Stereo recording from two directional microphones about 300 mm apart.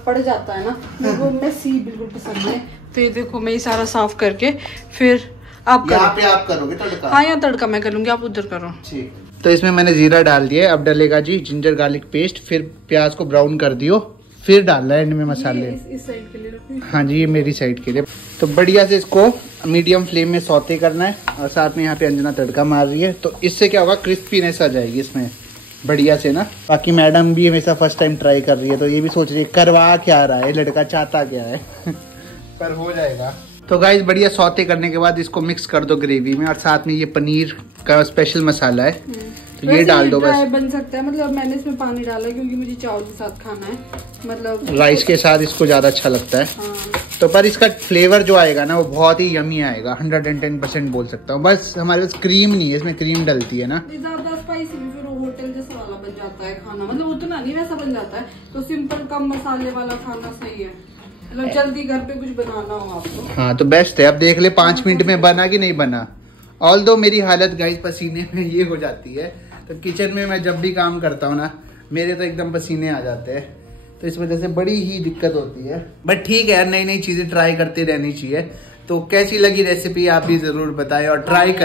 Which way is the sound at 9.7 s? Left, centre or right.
Centre.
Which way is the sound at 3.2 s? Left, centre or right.
Centre.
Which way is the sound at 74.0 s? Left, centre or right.
Centre.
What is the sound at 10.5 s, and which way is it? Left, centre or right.
Speech, centre.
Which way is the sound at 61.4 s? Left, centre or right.
Centre.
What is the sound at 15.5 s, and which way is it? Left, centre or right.
Speech, centre.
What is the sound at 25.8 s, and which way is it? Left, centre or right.
Speech, centre.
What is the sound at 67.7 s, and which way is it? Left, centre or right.
A man's voice, centre.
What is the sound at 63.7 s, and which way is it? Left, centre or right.
Speech, centre.